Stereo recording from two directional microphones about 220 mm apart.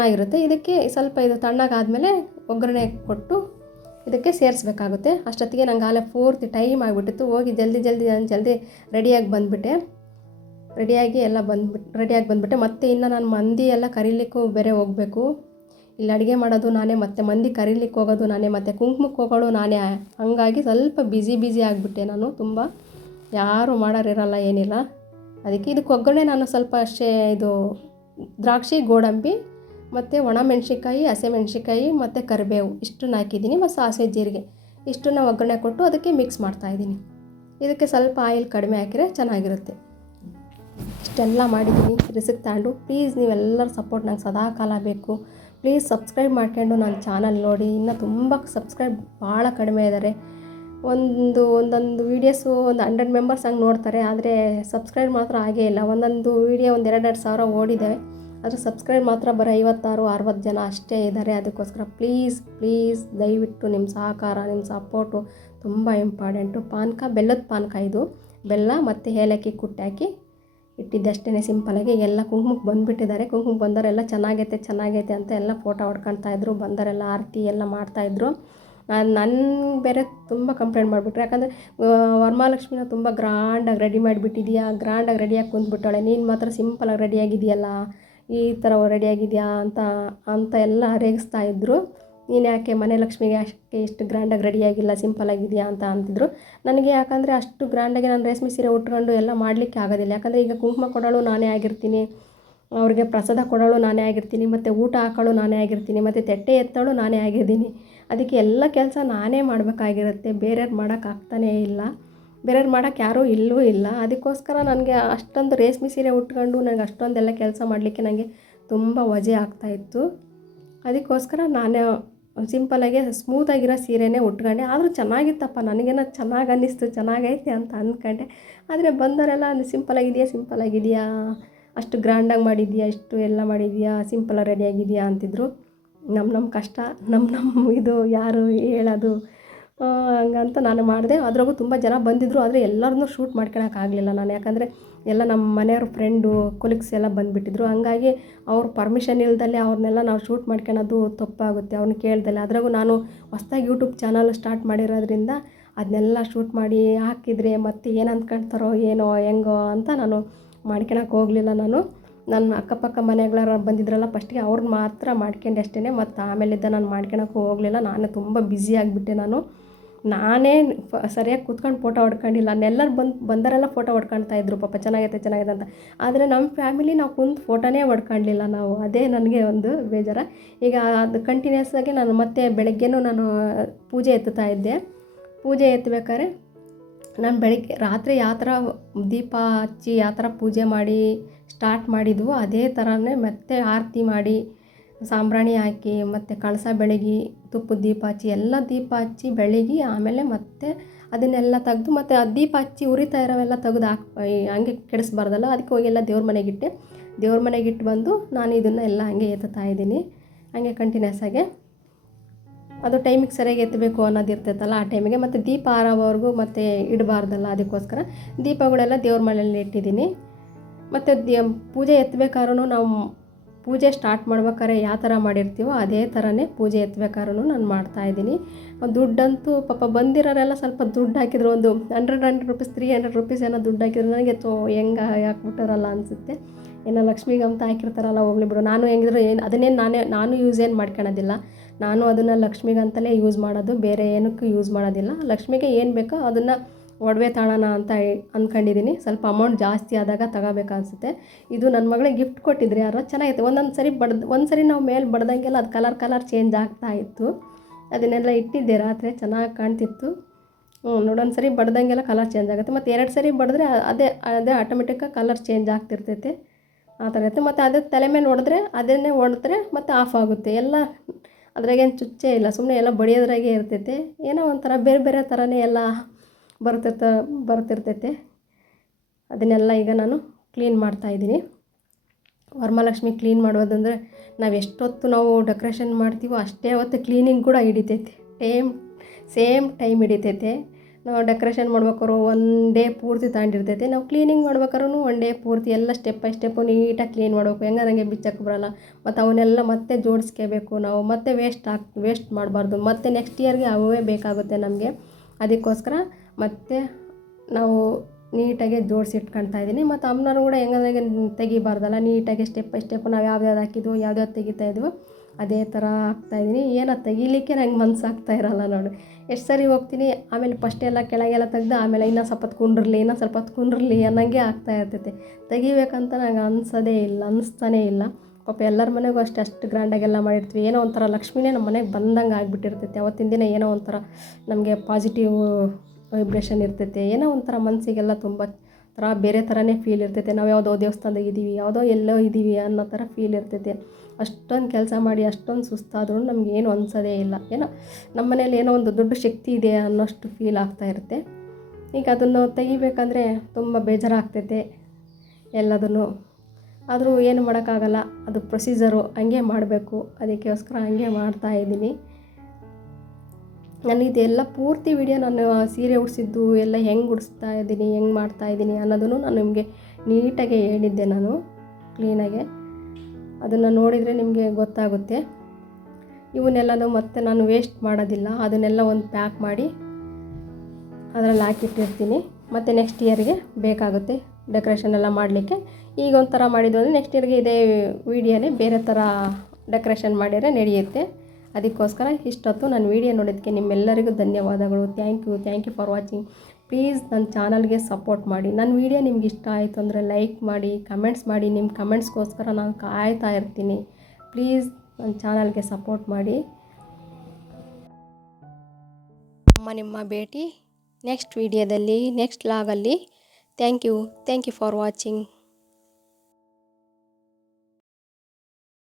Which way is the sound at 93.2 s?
30° left (ahead or behind).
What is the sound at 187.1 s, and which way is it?
A woman's voice, 30° left (ahead or behind).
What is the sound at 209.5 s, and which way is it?
Speech, 30° left (ahead or behind).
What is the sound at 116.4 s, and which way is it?
A woman's voice, 30° left (ahead or behind).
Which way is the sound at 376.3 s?
30° left (ahead or behind).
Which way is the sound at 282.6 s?
30° left (ahead or behind).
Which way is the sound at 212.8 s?
30° left (ahead or behind).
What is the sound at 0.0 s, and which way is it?
A woman's voice, 35° left (ahead or behind).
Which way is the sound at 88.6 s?
25° left (ahead or behind).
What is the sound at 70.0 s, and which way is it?
A woman's voice, 35° left (ahead or behind).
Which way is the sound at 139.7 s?
25° left (ahead or behind).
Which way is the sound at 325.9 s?
30° left (ahead or behind).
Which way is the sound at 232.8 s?
30° left (ahead or behind).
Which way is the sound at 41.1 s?
30° left (ahead or behind).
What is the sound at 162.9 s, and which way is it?
Speech, 30° left (ahead or behind).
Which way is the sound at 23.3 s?
30° left (ahead or behind).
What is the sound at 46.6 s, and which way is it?
A woman's voice, 25° left (ahead or behind).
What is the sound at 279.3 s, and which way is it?
A woman's voice, 30° left (ahead or behind).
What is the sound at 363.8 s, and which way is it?
A woman's voice, 30° left (ahead or behind).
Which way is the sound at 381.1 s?
30° left (ahead or behind).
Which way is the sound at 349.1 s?
30° left (ahead or behind).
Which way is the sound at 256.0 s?
30° left (ahead or behind).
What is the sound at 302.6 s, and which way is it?
A woman's voice, 30° left (ahead or behind).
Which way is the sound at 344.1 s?
30° left (ahead or behind).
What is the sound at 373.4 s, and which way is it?
A woman's voice, 30° left (ahead or behind).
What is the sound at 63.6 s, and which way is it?
A woman's voice, 30° left (ahead or behind).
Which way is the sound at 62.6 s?
65° left (ahead or behind).